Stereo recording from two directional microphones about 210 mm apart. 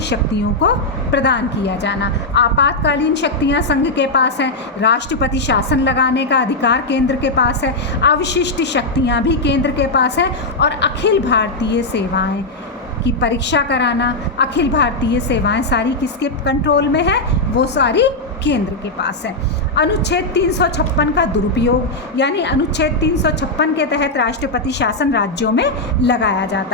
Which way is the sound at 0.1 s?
55° left (ahead or behind).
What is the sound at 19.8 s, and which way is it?
A woman's voice, 55° left (ahead or behind).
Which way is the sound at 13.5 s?
55° left (ahead or behind).